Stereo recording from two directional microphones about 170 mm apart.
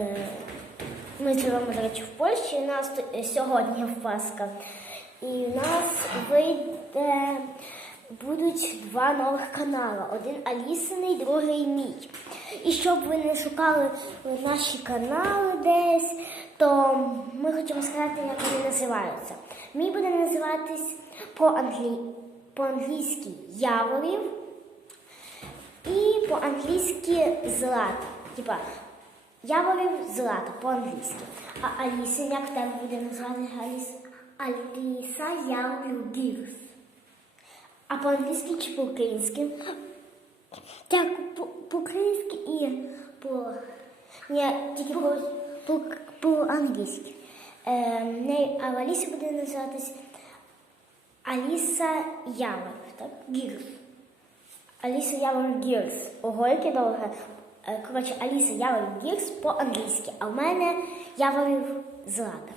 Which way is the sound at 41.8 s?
15° left (ahead or behind).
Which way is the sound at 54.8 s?
5° left (ahead or behind).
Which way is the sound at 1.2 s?
Centre (ahead or behind).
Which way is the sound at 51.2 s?
Centre (ahead or behind).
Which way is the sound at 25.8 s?
Centre (ahead or behind).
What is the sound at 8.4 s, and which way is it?
A woman's voice, 15° left (ahead or behind).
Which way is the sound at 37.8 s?
Centre (ahead or behind).